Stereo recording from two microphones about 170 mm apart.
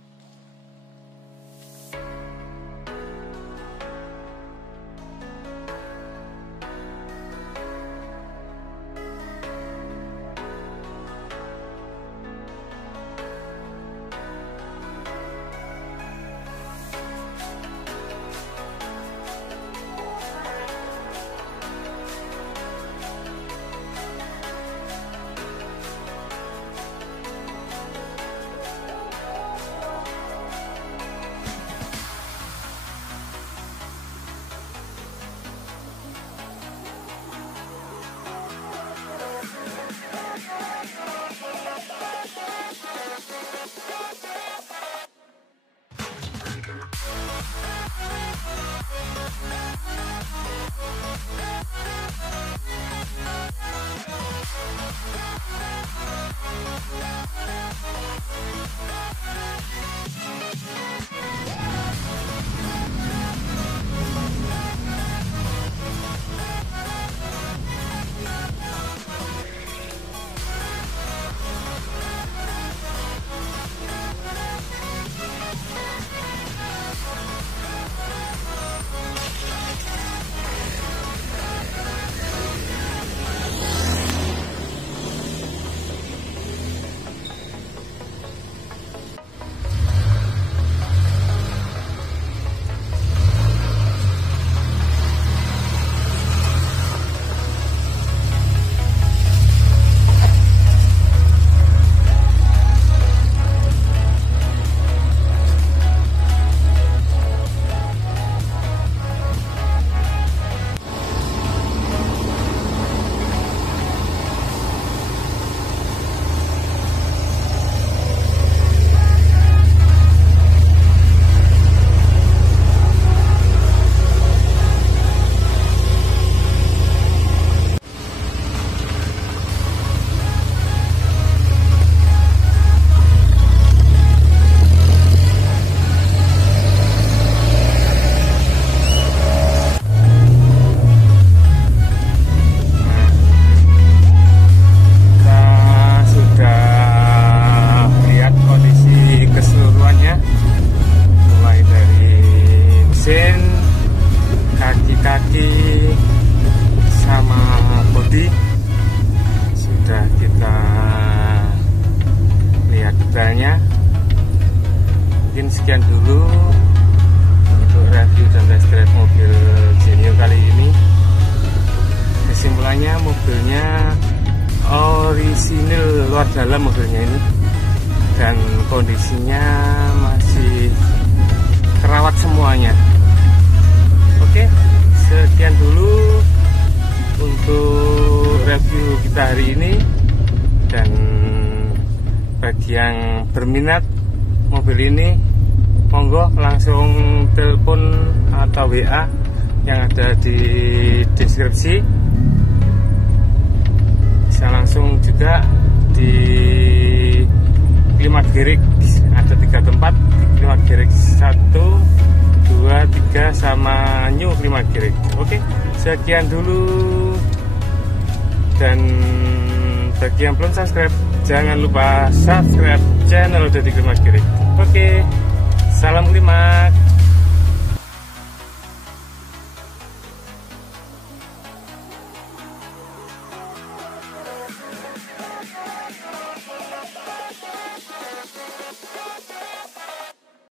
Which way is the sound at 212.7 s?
15° left (ahead or behind).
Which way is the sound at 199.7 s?
15° left (ahead or behind).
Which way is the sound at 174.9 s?
15° left (ahead or behind).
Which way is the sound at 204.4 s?
15° left (ahead or behind).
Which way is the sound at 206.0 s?
15° left (ahead or behind).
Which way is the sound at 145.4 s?
15° left (ahead or behind).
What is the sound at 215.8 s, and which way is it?
Speech, 15° left (ahead or behind).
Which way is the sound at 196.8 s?
15° left (ahead or behind).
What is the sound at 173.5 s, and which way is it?
Music, 15° left (ahead or behind).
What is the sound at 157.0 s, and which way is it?
Music, 15° left (ahead or behind).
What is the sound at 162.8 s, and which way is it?
Music, 15° left (ahead or behind).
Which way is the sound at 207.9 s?
15° left (ahead or behind).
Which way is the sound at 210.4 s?
15° left (ahead or behind).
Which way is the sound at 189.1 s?
15° left (ahead or behind).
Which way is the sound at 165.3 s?
15° left (ahead or behind).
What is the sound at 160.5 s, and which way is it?
Music, 15° left (ahead or behind).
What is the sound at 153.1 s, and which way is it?
Music, 15° left (ahead or behind).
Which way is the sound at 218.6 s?
15° left (ahead or behind).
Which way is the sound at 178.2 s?
15° left (ahead or behind).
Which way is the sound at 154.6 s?
15° left (ahead or behind).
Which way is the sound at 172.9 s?
Centre (ahead or behind).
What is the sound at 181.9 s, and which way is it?
Speech, 10° left (ahead or behind).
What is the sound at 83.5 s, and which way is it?
Music, 25° right (ahead or behind).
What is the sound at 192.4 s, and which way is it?
Speech, 15° left (ahead or behind).